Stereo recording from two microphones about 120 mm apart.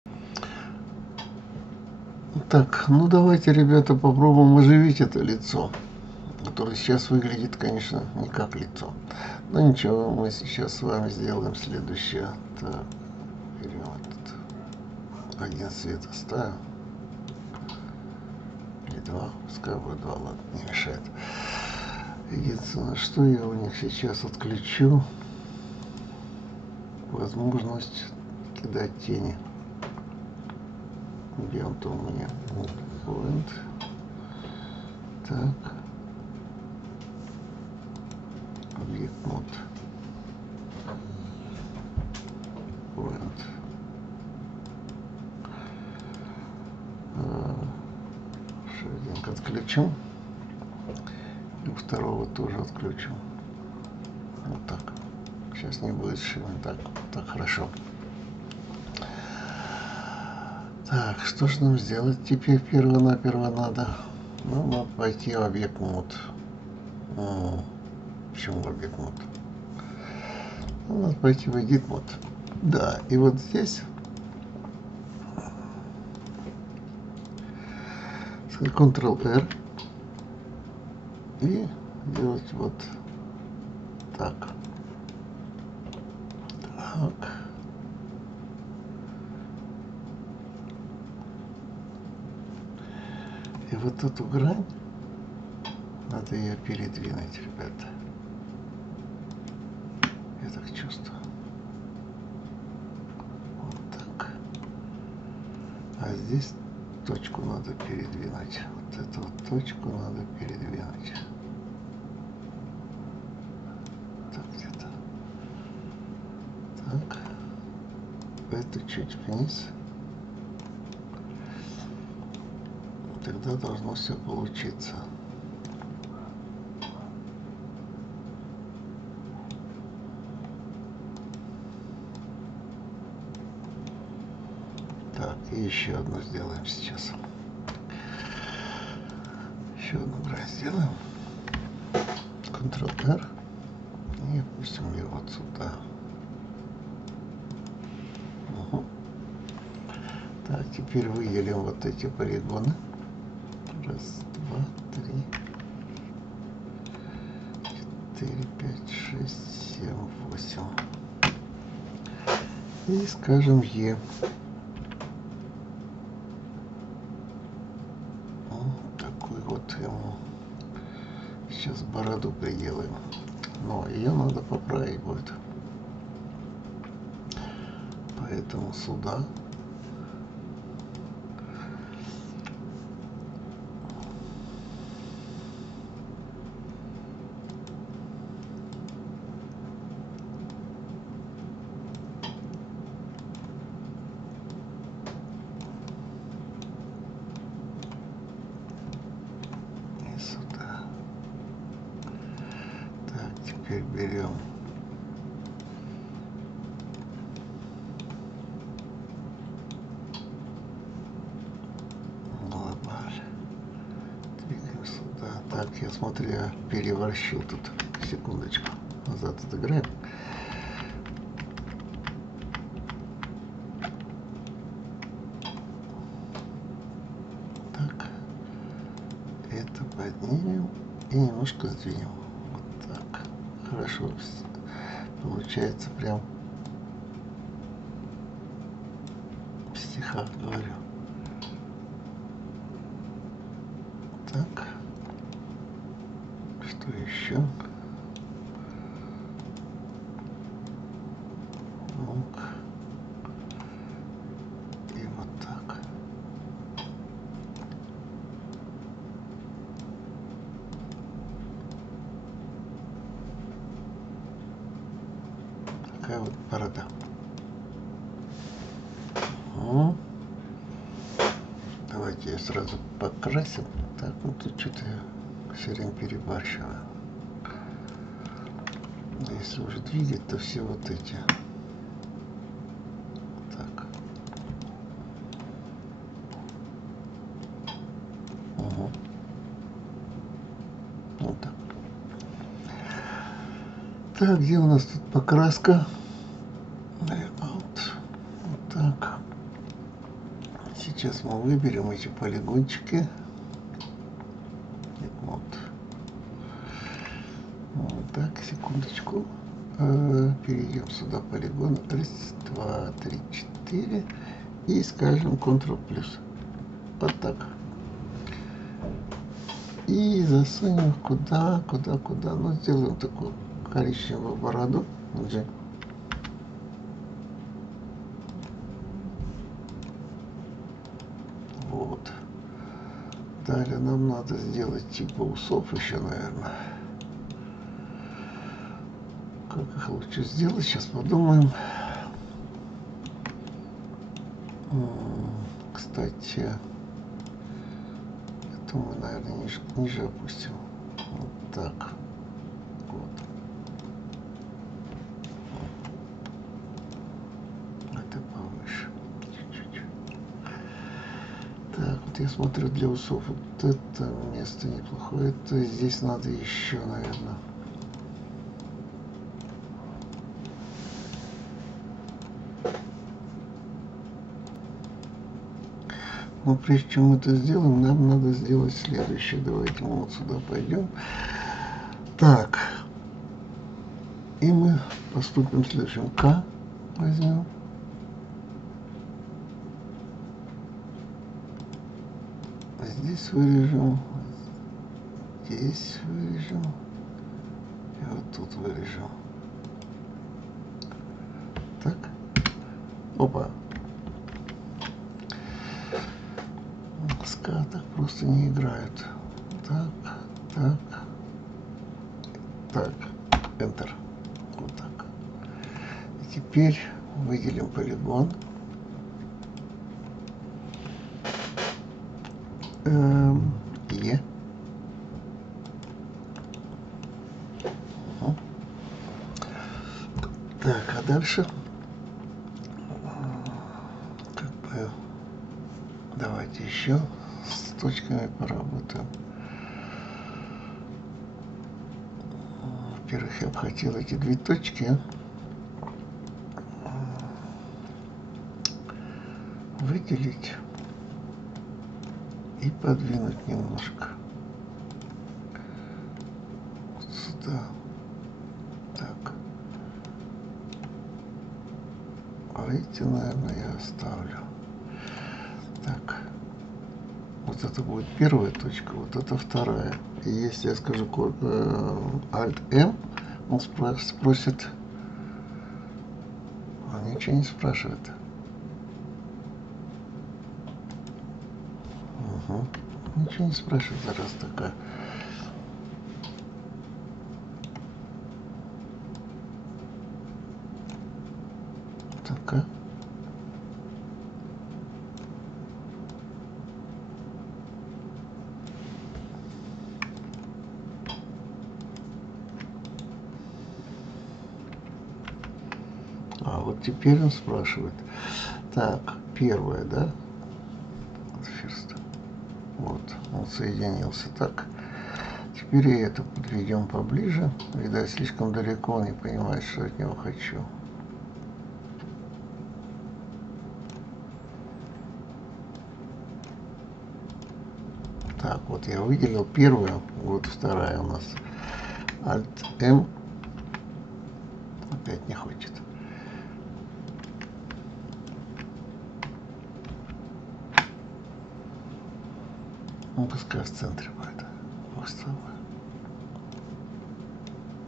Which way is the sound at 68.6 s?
5° left (ahead or behind).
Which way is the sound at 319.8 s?
5° left (ahead or behind).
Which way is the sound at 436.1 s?
Centre (ahead or behind).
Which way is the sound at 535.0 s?
5° left (ahead or behind).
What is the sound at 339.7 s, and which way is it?
Speech, 5° left (ahead or behind).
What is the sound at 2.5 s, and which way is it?
Speech, 5° left (ahead or behind).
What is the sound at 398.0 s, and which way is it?
A man's voice, 5° left (ahead or behind).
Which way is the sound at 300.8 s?
5° left (ahead or behind).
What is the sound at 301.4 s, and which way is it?
Speech, 5° left (ahead or behind).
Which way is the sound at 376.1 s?
5° left (ahead or behind).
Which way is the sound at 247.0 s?
5° left (ahead or behind).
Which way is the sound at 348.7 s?
5° left (ahead or behind).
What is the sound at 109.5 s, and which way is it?
Speech, 5° left (ahead or behind).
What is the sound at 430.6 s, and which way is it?
Speech, 5° left (ahead or behind).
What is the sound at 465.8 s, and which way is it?
Whispering, 5° left (ahead or behind).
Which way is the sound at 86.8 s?
5° left (ahead or behind).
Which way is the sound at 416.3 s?
Centre (ahead or behind).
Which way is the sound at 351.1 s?
5° left (ahead or behind).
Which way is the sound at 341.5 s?
5° left (ahead or behind).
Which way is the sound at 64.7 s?
5° left (ahead or behind).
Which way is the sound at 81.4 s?
5° left (ahead or behind).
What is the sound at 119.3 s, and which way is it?
Speech, 5° left (ahead or behind).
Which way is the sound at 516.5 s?
5° left (ahead or behind).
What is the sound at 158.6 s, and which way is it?
Beatboxing, 5° left (ahead or behind).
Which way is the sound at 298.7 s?
10° left (ahead or behind).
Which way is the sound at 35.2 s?
10° left (ahead or behind).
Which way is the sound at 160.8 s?
10° right (ahead or behind).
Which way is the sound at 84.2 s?
5° left (ahead or behind).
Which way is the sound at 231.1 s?
5° left (ahead or behind).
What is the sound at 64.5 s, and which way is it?
Speech, 20° left (ahead or behind).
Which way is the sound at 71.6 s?
5° left (ahead or behind).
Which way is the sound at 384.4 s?
5° left (ahead or behind).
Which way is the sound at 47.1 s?
10° left (ahead or behind).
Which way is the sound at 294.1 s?
5° left (ahead or behind).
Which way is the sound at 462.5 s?
5° left (ahead or behind).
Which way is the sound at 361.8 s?
5° left (ahead or behind).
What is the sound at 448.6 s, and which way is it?
Clicking, centre (ahead or behind).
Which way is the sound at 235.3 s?
5° left (ahead or behind).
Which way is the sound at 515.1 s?
5° left (ahead or behind).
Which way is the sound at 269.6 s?
5° left (ahead or behind).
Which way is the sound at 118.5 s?
5° left (ahead or behind).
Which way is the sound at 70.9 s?
5° left (ahead or behind).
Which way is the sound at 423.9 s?
5° left (ahead or behind).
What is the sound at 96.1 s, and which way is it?
Speech, 5° left (ahead or behind).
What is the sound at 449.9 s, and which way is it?
Speech, centre (ahead or behind).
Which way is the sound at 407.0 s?
Centre (ahead or behind).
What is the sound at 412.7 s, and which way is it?
Typing, 5° left (ahead or behind).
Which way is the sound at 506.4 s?
5° left (ahead or behind).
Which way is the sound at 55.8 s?
5° left (ahead or behind).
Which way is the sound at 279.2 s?
5° left (ahead or behind).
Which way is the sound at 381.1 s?
5° left (ahead or behind).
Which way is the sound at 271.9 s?
5° left (ahead or behind).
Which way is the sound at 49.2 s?
5° left (ahead or behind).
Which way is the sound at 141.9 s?
10° left (ahead or behind).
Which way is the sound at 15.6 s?
5° left (ahead or behind).